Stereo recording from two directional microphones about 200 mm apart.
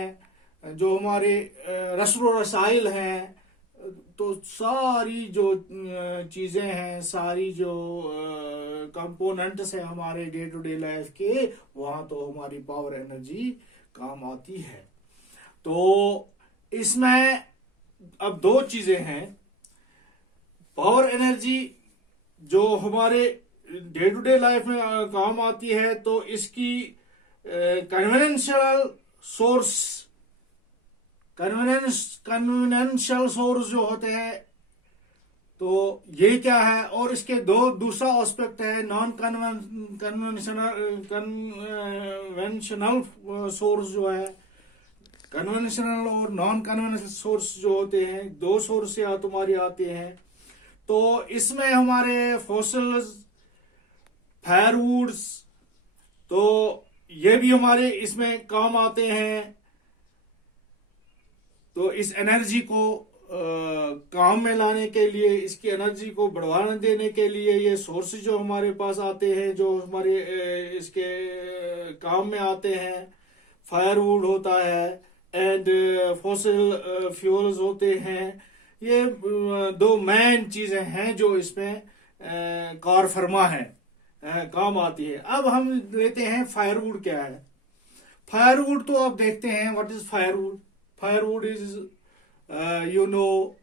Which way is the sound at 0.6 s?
30° left (ahead or behind).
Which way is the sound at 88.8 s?
40° left (ahead or behind).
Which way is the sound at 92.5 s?
40° left (ahead or behind).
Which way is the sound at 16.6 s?
35° left (ahead or behind).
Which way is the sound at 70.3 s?
35° left (ahead or behind).